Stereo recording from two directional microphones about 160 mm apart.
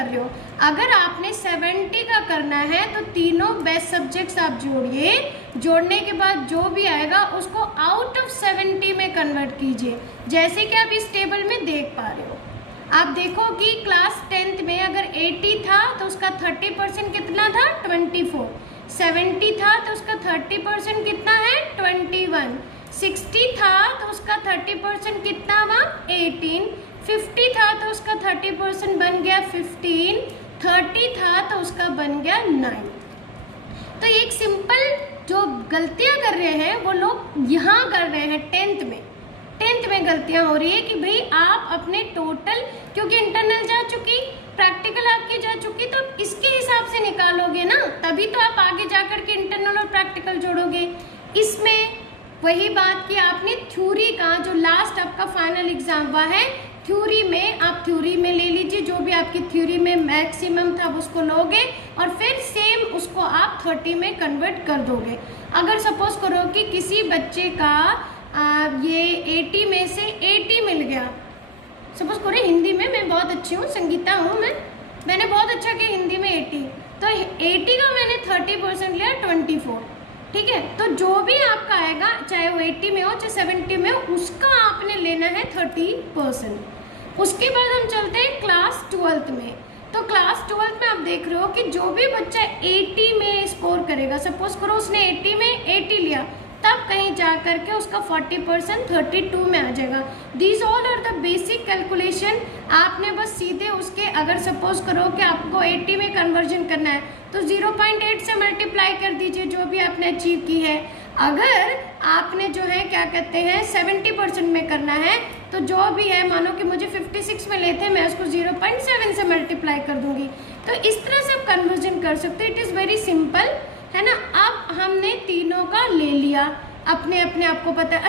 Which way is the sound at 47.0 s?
70° right (ahead or behind).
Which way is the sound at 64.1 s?
75° right (ahead or behind).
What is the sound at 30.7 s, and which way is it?
A woman's voice, 75° right (ahead or behind).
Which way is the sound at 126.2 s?
70° right (ahead or behind).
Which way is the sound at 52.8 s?
75° right (ahead or behind).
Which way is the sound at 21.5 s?
75° right (ahead or behind).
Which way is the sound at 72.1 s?
70° right (ahead or behind).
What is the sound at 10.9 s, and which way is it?
A woman's voice, 80° right.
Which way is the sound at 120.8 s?
70° right (ahead or behind).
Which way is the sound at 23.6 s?
70° right (ahead or behind).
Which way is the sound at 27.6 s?
70° right (ahead or behind).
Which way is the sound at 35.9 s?
75° right (ahead or behind).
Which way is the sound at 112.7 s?
80° right.